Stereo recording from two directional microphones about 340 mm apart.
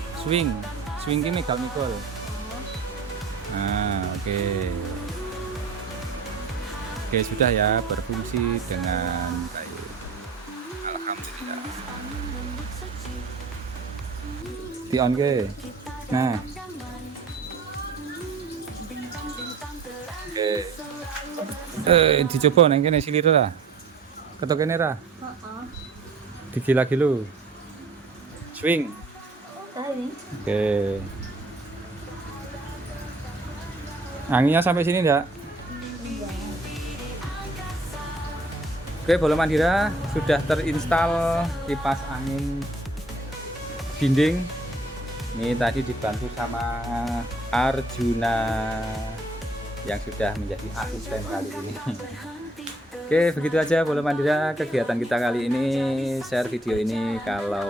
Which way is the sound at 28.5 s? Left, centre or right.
Centre.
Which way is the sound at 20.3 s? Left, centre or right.
Centre.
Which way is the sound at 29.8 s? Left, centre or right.
Centre.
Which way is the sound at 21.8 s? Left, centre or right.
Centre.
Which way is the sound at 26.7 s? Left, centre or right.
Centre.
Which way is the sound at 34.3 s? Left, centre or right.
Centre.